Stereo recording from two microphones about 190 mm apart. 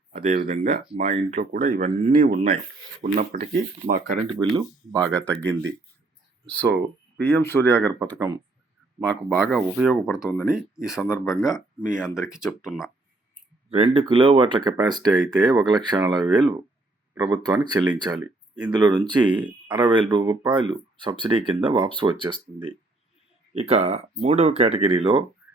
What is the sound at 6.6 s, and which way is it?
Speech, 15° right (ahead or behind).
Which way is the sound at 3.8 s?
60° right (ahead or behind).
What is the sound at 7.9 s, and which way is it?
Speech, 10° right (ahead or behind).